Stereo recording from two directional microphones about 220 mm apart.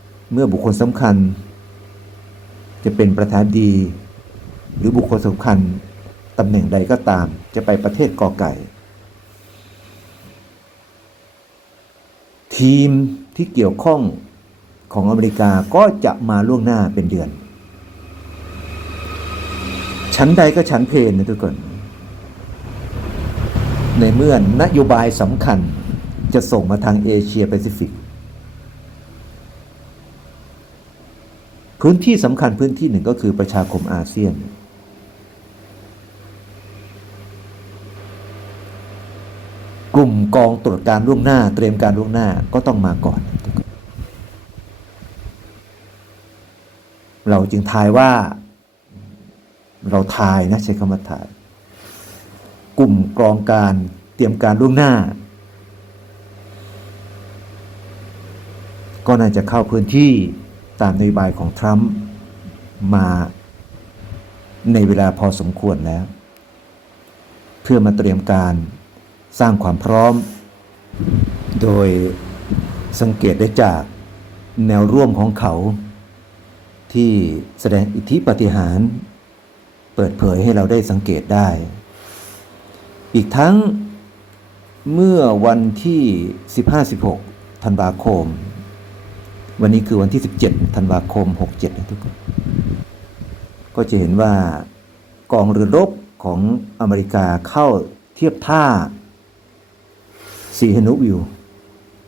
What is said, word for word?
เมื่อบุคคลสำคัญจะเป็นประธานาธิบดีหรือบุคคลสำคัญตำแหน่งใดก็ตามจะไปประเทศกอไก่ทีมที่เกี่ยวข้องของอเมริกาก็จะมาล่วงหน้าเป็นเดือนชั้นใดก็ชั้นเพลนะทุกคนในเมื่อนโยบายสำคัญจะส่งมาทางเอเชียแปซิฟิกพื้นที่สำคัญพื้นที่หนึ่งก็คือประชาคมอาเซียนกลุ่มกองตรวจการล่วงหน้าเตรียมการล่วงหน้าก็ต้องมาก่อนเราจึงทายว่าเราทายนะใช้คำว่าทายกลุ่มกองการเตรียมการล่วงหน้าก็น่าจะเข้าพื้นที่ตามนโยบายของทรัมป์มาในเวลาพอสมควรแล้วเพื่อมาเตรียมการสร้างความพร้อมโดยสังเกตได้จากแนวร่วมของเขาที่แสดงอิทธิปาฏิหาริย์เปิดเผยให้เราได้สังเกตได้อีกทั้งเมื่อวันที่ สิบห้า สิบหก ธันวาคมวันนี้คือวันที่ สิบเจ็ด ธันวาคม หกเจ็ดนะทุกคนก็จะเห็นว่ากองเรือรบของอเมริกาเข้าเทียบท่าซีฮานุวิล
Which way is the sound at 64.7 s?
15° right (ahead or behind).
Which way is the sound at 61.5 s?
15° right (ahead or behind).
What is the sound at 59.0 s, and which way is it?
Speech, 15° right (ahead or behind).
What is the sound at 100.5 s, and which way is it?
Speech, 15° right (ahead or behind).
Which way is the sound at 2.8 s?
10° right (ahead or behind).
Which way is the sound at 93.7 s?
15° right (ahead or behind).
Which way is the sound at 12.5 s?
15° right (ahead or behind).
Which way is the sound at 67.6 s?
15° right (ahead or behind).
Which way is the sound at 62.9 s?
10° right (ahead or behind).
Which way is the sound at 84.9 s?
10° right (ahead or behind).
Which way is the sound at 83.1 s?
15° right (ahead or behind).